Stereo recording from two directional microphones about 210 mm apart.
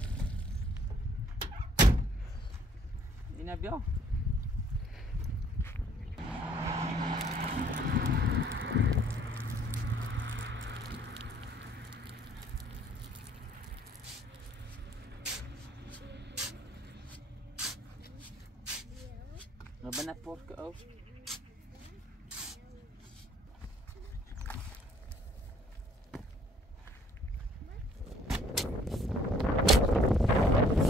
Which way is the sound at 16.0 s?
55° right (ahead or behind).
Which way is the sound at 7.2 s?
45° right (ahead or behind).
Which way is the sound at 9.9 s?
65° right (ahead or behind).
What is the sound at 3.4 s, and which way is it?
Speech, 10° right (ahead or behind).